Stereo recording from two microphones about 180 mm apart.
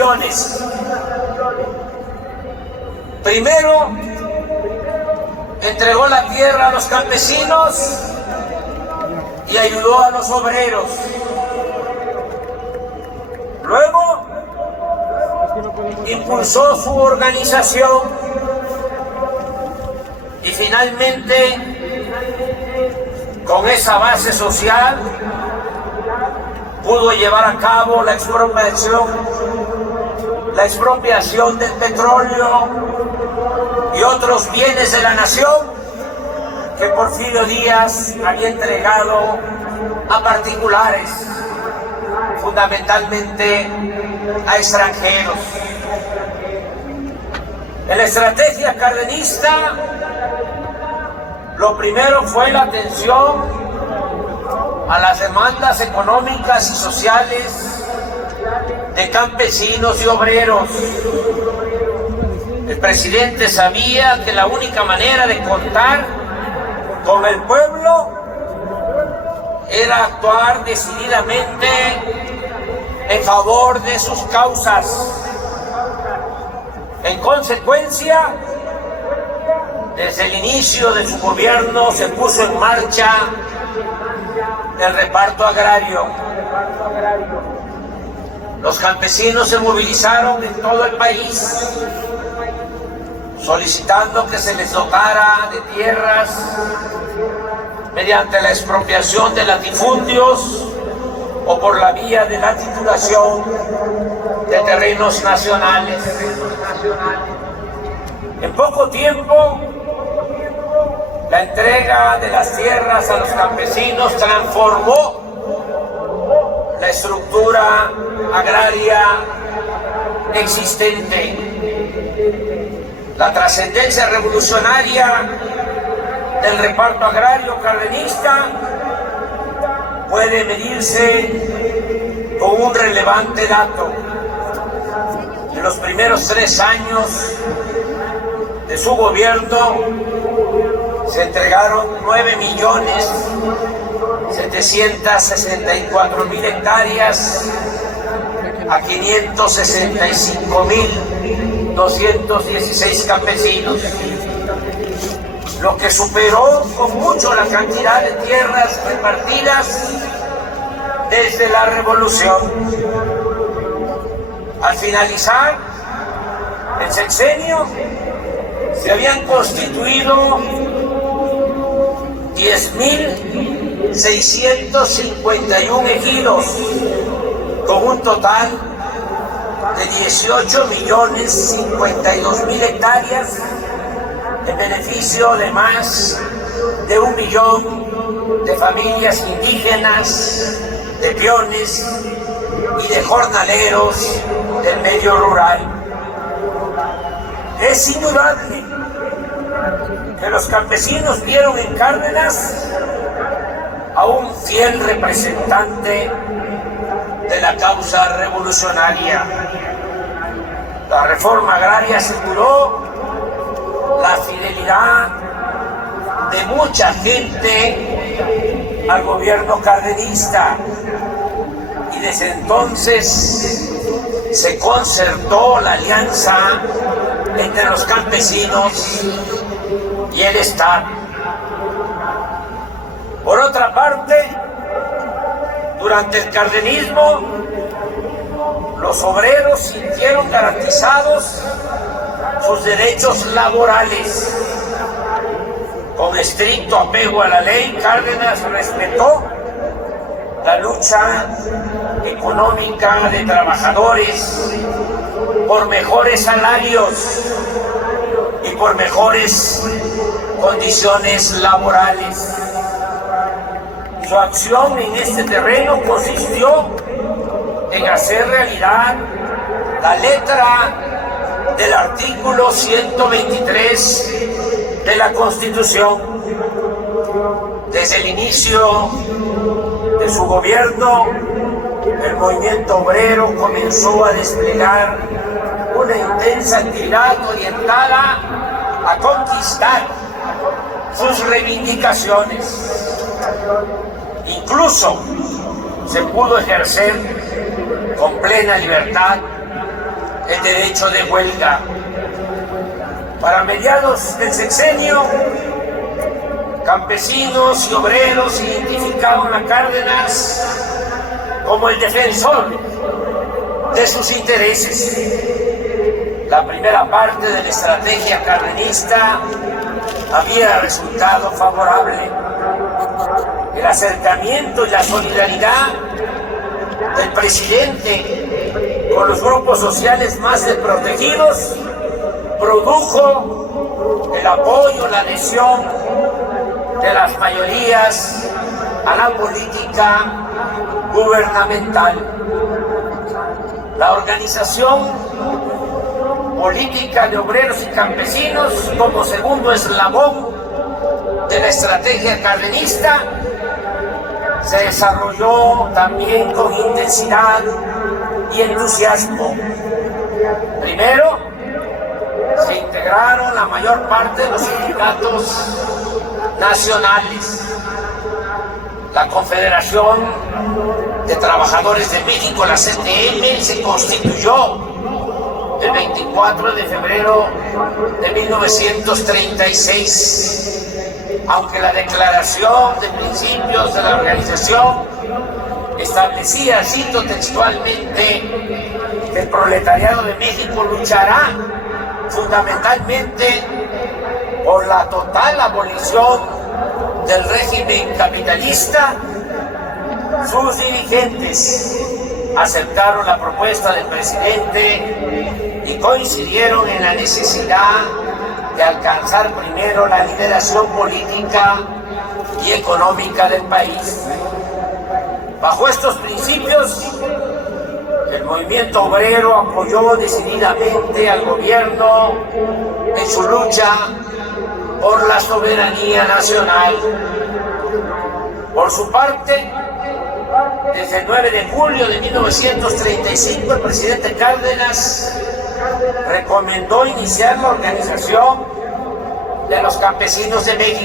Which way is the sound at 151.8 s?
15° left (ahead or behind).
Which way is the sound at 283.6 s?
15° left (ahead or behind).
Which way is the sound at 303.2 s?
15° left (ahead or behind).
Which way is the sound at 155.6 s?
15° left (ahead or behind).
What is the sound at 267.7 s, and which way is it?
A man's voice, 15° left (ahead or behind).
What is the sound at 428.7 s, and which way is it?
A man's voice, 15° left (ahead or behind).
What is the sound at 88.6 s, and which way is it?
A man's voice, 15° left (ahead or behind).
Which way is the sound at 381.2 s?
15° left (ahead or behind).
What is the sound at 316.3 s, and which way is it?
Speech, 15° left (ahead or behind).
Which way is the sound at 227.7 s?
15° left (ahead or behind).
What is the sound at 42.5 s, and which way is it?
A man's voice, 15° left (ahead or behind).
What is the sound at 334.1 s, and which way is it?
A man's voice, 15° left (ahead or behind).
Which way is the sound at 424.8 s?
15° left (ahead or behind).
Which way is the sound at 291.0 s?
15° left (ahead or behind).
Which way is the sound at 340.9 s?
15° left (ahead or behind).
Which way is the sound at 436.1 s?
15° left (ahead or behind).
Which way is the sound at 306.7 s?
15° left (ahead or behind).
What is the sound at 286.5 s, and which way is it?
Speech, 15° left (ahead or behind).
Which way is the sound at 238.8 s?
15° left (ahead or behind).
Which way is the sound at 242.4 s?
15° left (ahead or behind).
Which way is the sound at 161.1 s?
15° left (ahead or behind).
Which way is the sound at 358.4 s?
15° left (ahead or behind).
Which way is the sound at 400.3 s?
15° left (ahead or behind).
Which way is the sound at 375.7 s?
15° left (ahead or behind).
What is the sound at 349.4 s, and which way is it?
A man's voice, 15° left (ahead or behind).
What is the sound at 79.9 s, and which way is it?
A man's voice, 10° left (ahead or behind).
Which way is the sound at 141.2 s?
15° left (ahead or behind).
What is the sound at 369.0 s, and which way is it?
A man's voice, 10° left (ahead or behind).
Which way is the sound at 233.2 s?
15° left (ahead or behind).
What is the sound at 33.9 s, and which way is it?
A man's voice, 15° left (ahead or behind).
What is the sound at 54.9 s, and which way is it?
A man's voice, 15° left (ahead or behind).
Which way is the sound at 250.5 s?
15° left (ahead or behind).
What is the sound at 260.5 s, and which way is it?
A man's voice, 15° left (ahead or behind).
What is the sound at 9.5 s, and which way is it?
A man's voice, 15° left (ahead or behind).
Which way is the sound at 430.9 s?
15° left (ahead or behind).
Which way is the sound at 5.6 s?
15° left (ahead or behind).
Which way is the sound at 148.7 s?
15° left (ahead or behind).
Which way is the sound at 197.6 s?
15° left (ahead or behind).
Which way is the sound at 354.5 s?
15° left (ahead or behind).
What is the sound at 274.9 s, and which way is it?
A man's voice, 15° left (ahead or behind).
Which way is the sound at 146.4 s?
15° left (ahead or behind).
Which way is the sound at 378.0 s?
15° left (ahead or behind).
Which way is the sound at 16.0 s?
15° left (ahead or behind).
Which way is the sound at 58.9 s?
10° left (ahead or behind).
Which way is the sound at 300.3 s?
15° left (ahead or behind).